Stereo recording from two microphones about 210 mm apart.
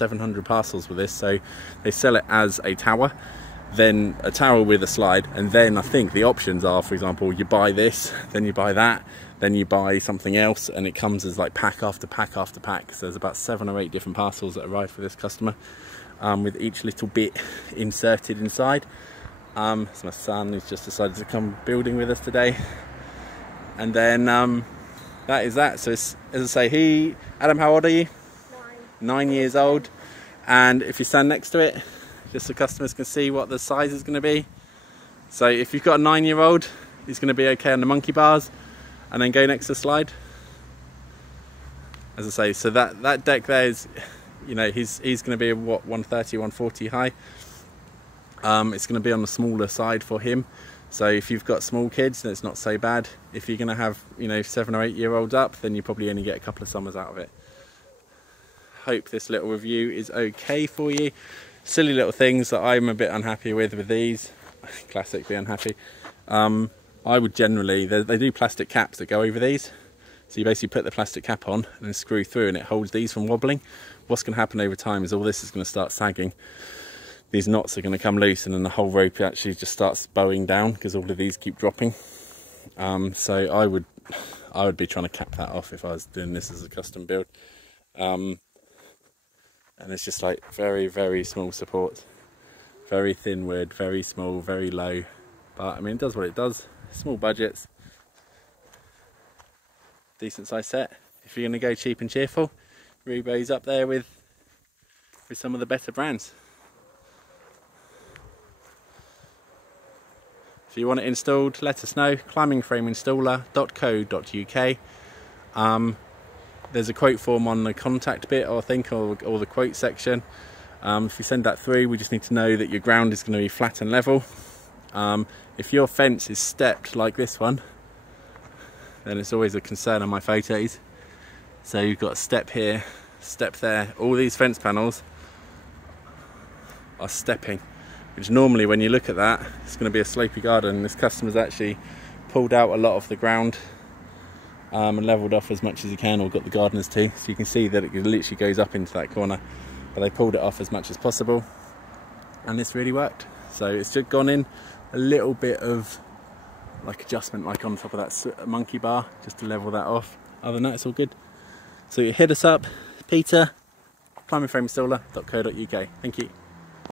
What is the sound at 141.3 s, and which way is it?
Speech, 5° right (ahead or behind).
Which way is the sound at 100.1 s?
5° right (ahead or behind).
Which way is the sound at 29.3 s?
Centre (ahead or behind).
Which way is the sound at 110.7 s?
5° left (ahead or behind).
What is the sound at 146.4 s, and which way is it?
Speech, 20° left (ahead or behind).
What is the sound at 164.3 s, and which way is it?
Speech, 10° left (ahead or behind).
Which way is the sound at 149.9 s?
15° left (ahead or behind).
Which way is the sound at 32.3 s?
5° left (ahead or behind).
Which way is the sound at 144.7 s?
30° left (ahead or behind).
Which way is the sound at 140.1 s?
15° left (ahead or behind).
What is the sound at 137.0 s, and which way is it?
Speech, centre (ahead or behind).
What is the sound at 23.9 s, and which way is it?
Speech, centre (ahead or behind).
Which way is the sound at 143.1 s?
5° left (ahead or behind).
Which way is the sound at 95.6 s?
10° left (ahead or behind).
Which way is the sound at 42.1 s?
Centre (ahead or behind).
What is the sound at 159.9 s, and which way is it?
Speech, 35° left (ahead or behind).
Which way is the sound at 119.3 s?
5° left (ahead or behind).